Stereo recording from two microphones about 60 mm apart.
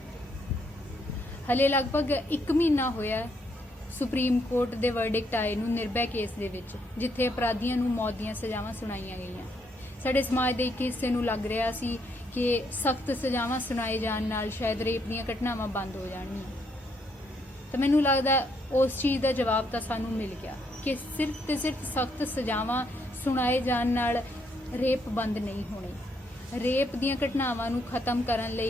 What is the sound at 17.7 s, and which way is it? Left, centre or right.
A woman's voice, left.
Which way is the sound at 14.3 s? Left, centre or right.
Left.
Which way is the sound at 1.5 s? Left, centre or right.
Left.